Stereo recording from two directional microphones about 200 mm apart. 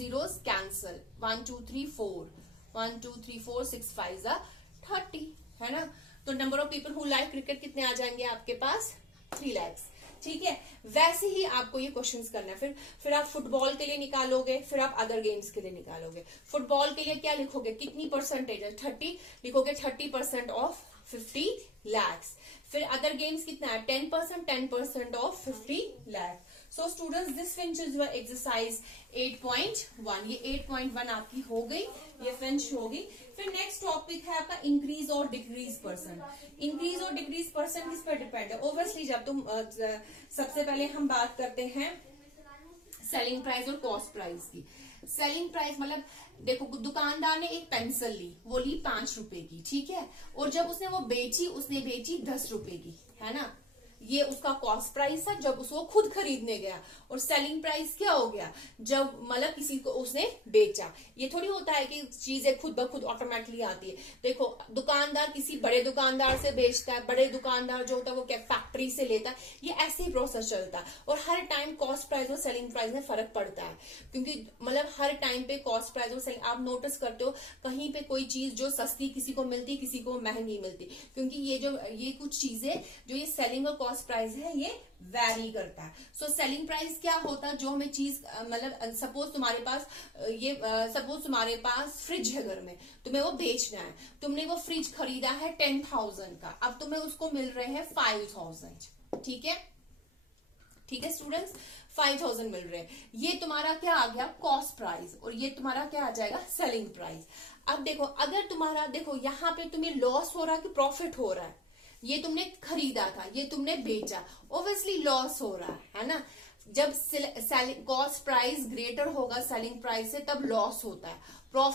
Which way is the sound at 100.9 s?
30° left (ahead or behind).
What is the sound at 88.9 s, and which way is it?
A woman's voice, 25° left (ahead or behind).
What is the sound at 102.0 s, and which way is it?
A woman's voice, 30° left (ahead or behind).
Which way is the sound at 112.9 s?
25° left (ahead or behind).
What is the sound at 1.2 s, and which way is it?
A woman's voice, 25° left (ahead or behind).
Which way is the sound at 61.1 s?
30° left (ahead or behind).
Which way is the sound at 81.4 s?
30° left (ahead or behind).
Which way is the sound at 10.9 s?
35° left (ahead or behind).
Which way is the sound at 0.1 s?
20° left (ahead or behind).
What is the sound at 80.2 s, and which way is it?
Speech, 30° left (ahead or behind).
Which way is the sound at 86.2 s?
30° left (ahead or behind).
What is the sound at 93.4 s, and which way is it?
A woman's voice, 30° left (ahead or behind).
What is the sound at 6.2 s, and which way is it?
A woman's voice, 30° left (ahead or behind).